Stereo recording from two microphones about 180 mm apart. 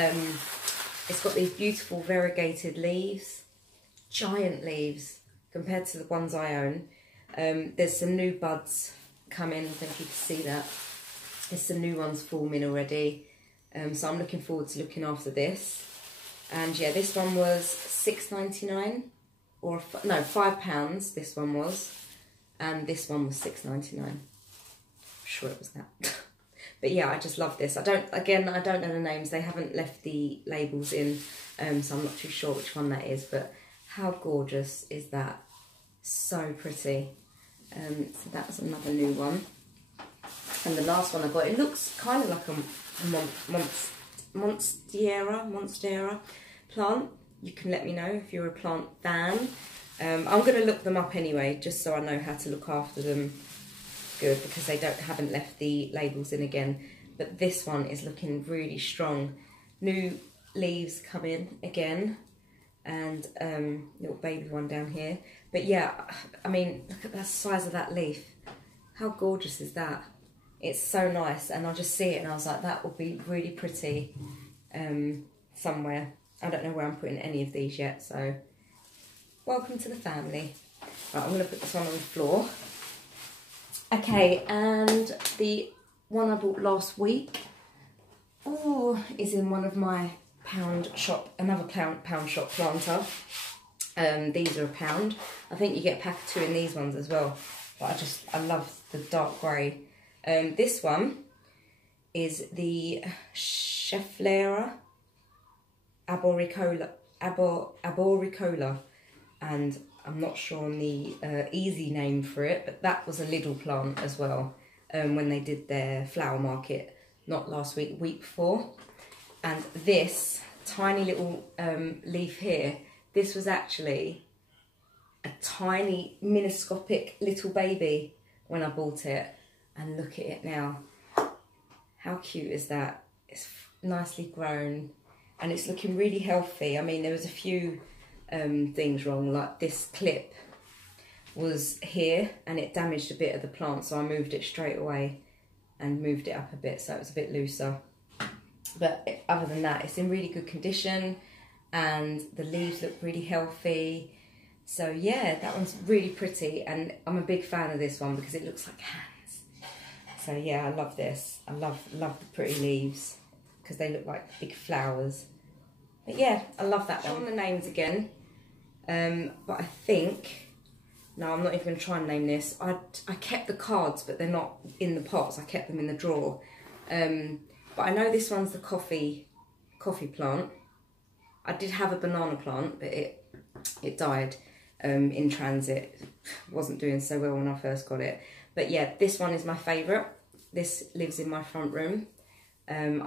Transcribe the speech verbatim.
Um, it's got these beautiful variegated leaves, giant leaves compared to the ones I own. Um, there's some new buds coming, I don't know if you can see that. There's some new ones forming already. Um, so I'm looking forward to looking after this. And yeah, this one was six ninety-nine, or no, five pounds this one was. And this one was six ninety-nine. I'm sure it was that. But yeah, I just love this. I don't, again, I don't know the names. They haven't left the labels in, um, so I'm not too sure which one that is. But how gorgeous is that? So pretty. Um, so that's another new one. And the last one I got, it looks kind of like a mon mon monstera, monstera plant. You can let me know if you're a plant fan. Um, I'm going to look them up anyway, just so I know how to look after them good, because they don't haven't left the labels in again. But this one is looking really strong. New leaves come in again, and um, little baby one down here. But yeah, I mean, look at the size of that leaf. How gorgeous is that? It's so nice, and I just see it and I was like, that will be really pretty um, somewhere. I don't know where I'm putting any of these yet, so welcome to the family. Right, I'm going to put this one on the floor. Okay, and the one I bought last week, oh, is in one of my pound shop, another pound, pound shop planter. Um, these are a pound. I think you get a pack of two in these ones as well. But I just, I love the dark grey. Um, this one is the Schefflera arboricola, arbor, arboricola, and I'm not sure on the uh, easy name for it, but that was a Lidl plant as well, um, when they did their flower market, not last week, week before. And this tiny little um, leaf here, this was actually a tiny, miniscopic little baby when I bought it. And look at it now. How cute is that? It's nicely grown and it's looking really healthy. I mean, there was a few um, things wrong, like this clip was here and it damaged a bit of the plant, so I moved it straight away and moved it up a bit so it was a bit looser. But other than that, it's in really good condition and the leaves look really healthy. So yeah, that one's really pretty, and I'm a big fan of this one because it looks like hands. So yeah, I love this. I love love the pretty leaves because they look like big flowers. But yeah, I love that one. On the names again, um, but I think, no, I'm not even going to try and name this. I I kept the cards, but they're not in the pots. I kept them in the drawer. Um, but I know this one's the coffee coffee plant. I did have a banana plant, but it it died um, in transit. Wasn't doing so well when I first got it. But yeah, this one is my favourite. This lives in my front room. Um,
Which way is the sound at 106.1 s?
Centre (ahead or behind).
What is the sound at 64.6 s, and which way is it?
Speech, centre (ahead or behind).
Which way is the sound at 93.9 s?
Centre (ahead or behind).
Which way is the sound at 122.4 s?
Centre (ahead or behind).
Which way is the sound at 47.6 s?
Centre (ahead or behind).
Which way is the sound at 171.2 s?
Centre (ahead or behind).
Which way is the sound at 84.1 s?
15° left (ahead or behind).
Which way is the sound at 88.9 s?
Centre (ahead or behind).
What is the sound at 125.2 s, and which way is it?
Speech, 5° right (ahead or behind).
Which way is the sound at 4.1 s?
Centre (ahead or behind).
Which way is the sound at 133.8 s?
Centre (ahead or behind).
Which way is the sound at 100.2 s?
Centre (ahead or behind).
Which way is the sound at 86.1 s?
Centre (ahead or behind).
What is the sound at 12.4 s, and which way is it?
Speech, 5° left (ahead or behind).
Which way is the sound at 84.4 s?
Centre (ahead or behind).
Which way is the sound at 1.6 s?
Centre (ahead or behind).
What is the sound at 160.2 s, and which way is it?
A woman's voice, centre (ahead or behind).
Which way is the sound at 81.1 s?
15° left (ahead or behind).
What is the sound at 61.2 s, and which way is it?
Speech, centre (ahead or behind).